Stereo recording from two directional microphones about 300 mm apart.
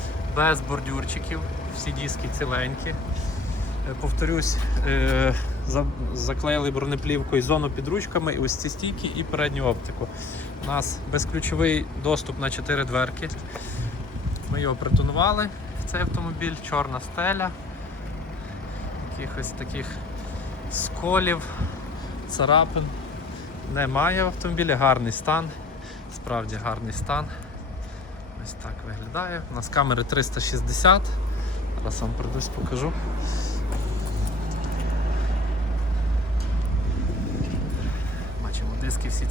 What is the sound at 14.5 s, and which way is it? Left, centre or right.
Speech, centre.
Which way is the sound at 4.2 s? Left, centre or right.
Centre.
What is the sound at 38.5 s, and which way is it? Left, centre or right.
Music, centre.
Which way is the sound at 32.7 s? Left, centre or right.
Centre.